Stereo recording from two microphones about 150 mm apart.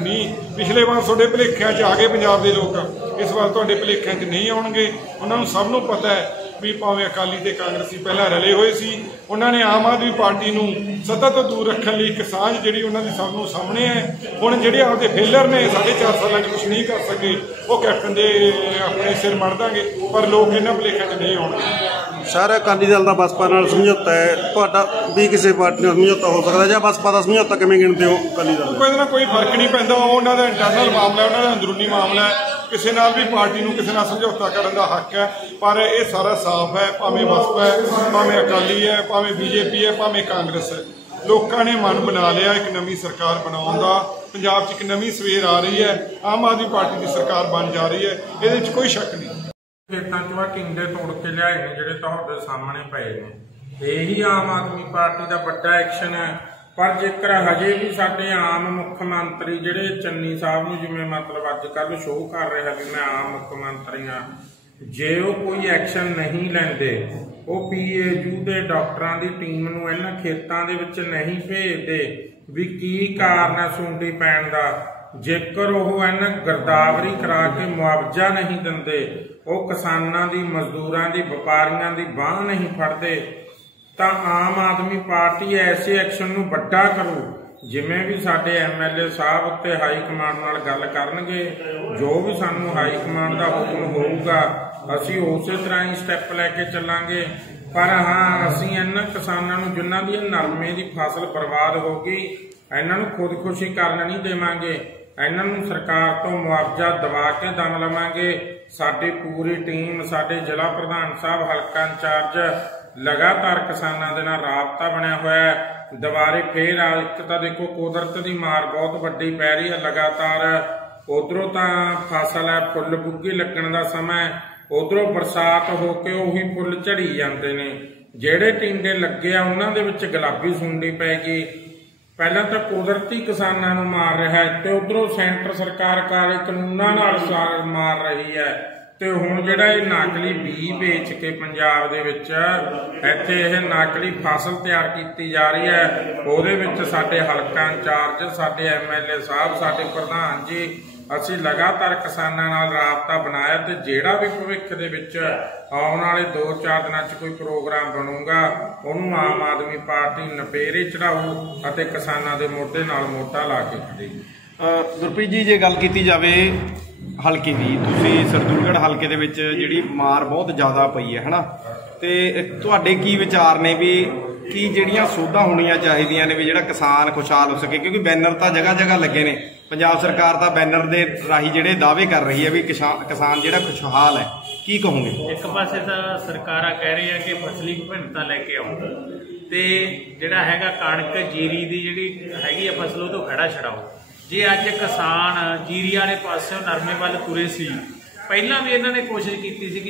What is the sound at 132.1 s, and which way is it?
A man's voice, 15° left (ahead or behind).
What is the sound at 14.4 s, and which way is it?
A man's voice, 5° left (ahead or behind).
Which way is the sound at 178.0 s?
65° left (ahead or behind).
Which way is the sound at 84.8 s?
15° left (ahead or behind).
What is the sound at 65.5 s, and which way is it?
A man's voice, 15° left (ahead or behind).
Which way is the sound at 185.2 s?
5° left (ahead or behind).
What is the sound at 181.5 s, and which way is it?
A man's voice, 90° left.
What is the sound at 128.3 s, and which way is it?
A man's voice, 10° left (ahead or behind).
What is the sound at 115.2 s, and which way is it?
A man's voice, 10° left (ahead or behind).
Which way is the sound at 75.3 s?
15° left (ahead or behind).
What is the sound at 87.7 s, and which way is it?
A man's voice, 10° left (ahead or behind).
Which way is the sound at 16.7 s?
5° left (ahead or behind).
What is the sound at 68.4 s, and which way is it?
A man's voice, 15° left (ahead or behind).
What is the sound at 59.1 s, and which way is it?
A man's voice, 15° left (ahead or behind).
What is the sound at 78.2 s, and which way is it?
A man's voice, 15° left (ahead or behind).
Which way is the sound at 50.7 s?
15° left (ahead or behind).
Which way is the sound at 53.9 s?
15° left (ahead or behind).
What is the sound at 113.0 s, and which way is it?
A man's voice, 10° left (ahead or behind).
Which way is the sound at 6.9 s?
5° left (ahead or behind).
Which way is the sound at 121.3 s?
15° left (ahead or behind).